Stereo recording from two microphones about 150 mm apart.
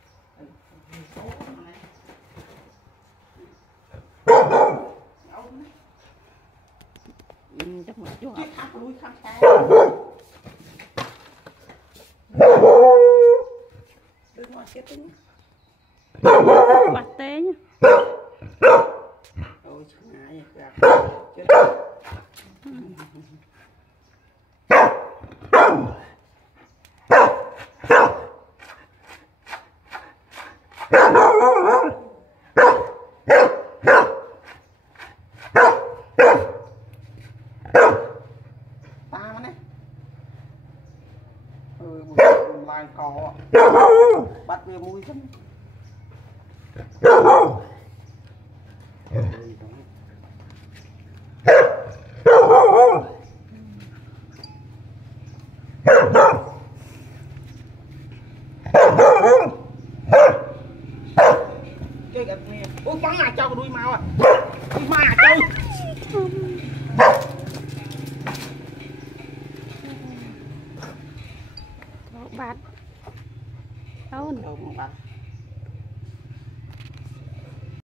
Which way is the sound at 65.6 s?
25° right (ahead or behind).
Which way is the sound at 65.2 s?
10° right (ahead or behind).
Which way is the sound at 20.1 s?
60° left (ahead or behind).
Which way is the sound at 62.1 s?
55° right (ahead or behind).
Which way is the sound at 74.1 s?
10° right (ahead or behind).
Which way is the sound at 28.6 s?
Centre (ahead or behind).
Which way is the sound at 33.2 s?
Centre (ahead or behind).